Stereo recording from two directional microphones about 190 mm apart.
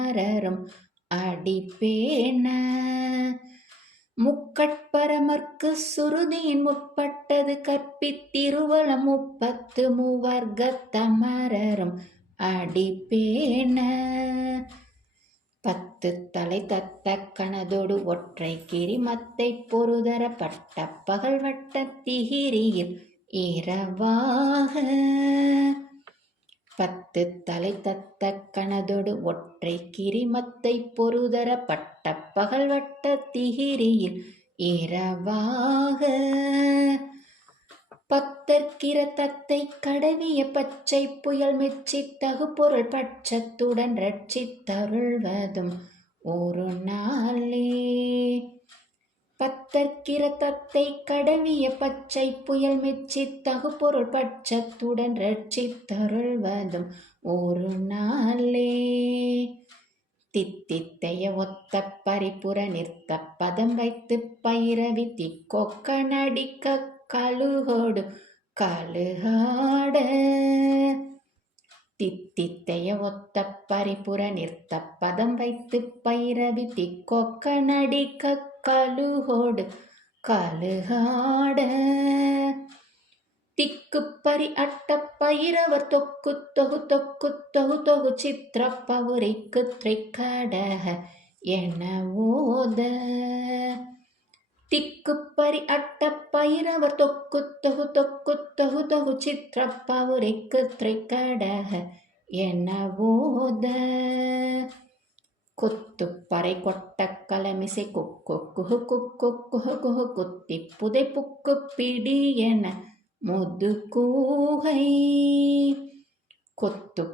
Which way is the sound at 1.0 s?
35° right (ahead or behind).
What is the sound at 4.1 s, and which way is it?
Speech, 35° right (ahead or behind).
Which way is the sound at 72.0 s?
35° right (ahead or behind).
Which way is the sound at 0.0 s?
35° right (ahead or behind).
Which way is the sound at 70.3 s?
35° right (ahead or behind).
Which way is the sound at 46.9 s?
40° right (ahead or behind).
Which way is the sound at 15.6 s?
35° right (ahead or behind).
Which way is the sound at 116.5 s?
35° right (ahead or behind).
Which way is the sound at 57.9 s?
40° right (ahead or behind).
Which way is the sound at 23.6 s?
40° right (ahead or behind).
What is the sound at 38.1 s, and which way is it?
Music, 35° right (ahead or behind).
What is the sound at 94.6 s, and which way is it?
Speech, 40° right (ahead or behind).